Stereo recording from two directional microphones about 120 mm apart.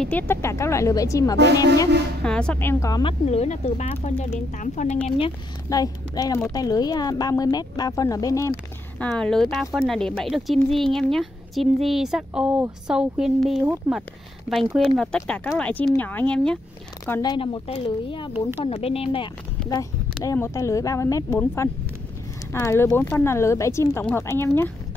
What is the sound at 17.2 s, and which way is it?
Speech, 45° left (ahead or behind).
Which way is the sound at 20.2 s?
25° left (ahead or behind).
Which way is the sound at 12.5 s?
10° right (ahead or behind).